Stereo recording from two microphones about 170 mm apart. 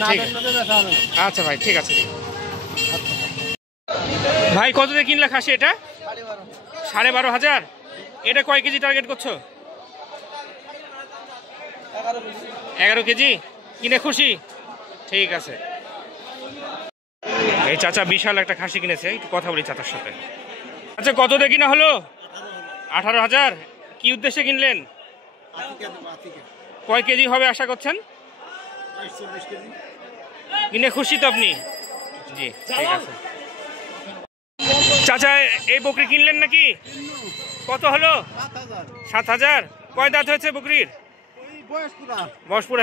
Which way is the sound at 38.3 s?
55° right (ahead or behind).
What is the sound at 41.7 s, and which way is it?
A man's voice, 55° right (ahead or behind).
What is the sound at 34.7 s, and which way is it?
Speech, centre (ahead or behind).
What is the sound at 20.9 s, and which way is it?
A man's voice, 5° left (ahead or behind).